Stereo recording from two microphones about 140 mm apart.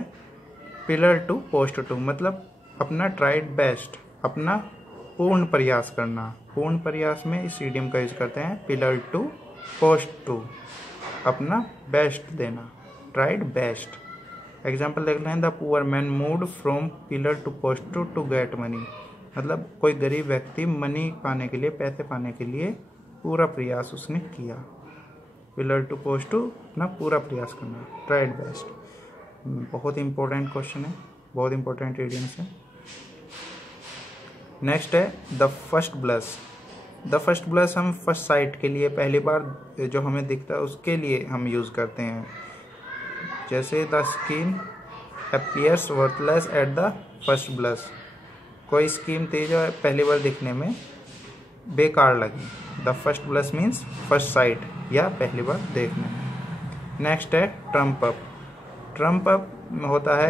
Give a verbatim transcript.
Pillar to post to मतलब अपना tried best, अपना पूर्ण प्रयास करना। पूर्ण प्रयास में इस इडियम का यूज करते हैं। पिलर टू पोस्ट टू अपना बेस्ट देना, ट्राइड बेस्ट। एग्जाम्पल देख लें, the poor man moved from pillar to post to to get money मतलब कोई गरीब व्यक्ति मनी पाने के लिए, पैसे पाने के लिए पूरा प्रयास उसने किया। पिलर टू पोस्ट टू अपना पूरा प्रयास करना, ट्राइड बेस्ट। बहुत इंपॉर्टेंट क्वेश्चन है, बहुत इंपॉर्टेंट इडियम्स है। नेक्स्ट है the first blush. The first blush हम फर्स्ट साइट के लिए, पहली बार जो हमें दिखता है उसके लिए हम यूज़ करते हैं। जैसे the scheme appears worthless at the first blush, कोई स्कीम थी जो पहली बार दिखने में बेकार लगी। The first blush means first sight या पहली बार देखने में। नेक्स्ट है ट्रम्प अप। ट्रम्प अप होता है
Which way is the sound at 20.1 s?
10° left (ahead or behind).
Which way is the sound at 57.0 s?
15° left (ahead or behind).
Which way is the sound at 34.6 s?
15° left (ahead or behind).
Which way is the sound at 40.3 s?
15° left (ahead or behind).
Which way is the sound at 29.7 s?
15° left (ahead or behind).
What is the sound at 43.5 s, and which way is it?
Speech, 15° left (ahead or behind).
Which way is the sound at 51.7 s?
15° left (ahead or behind).